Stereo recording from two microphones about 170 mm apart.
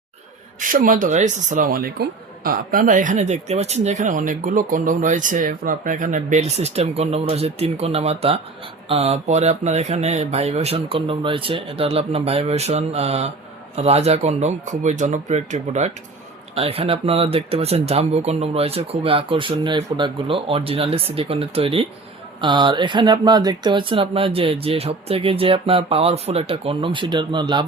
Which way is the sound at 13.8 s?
35° right (ahead or behind).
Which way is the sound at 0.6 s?
50° right (ahead or behind).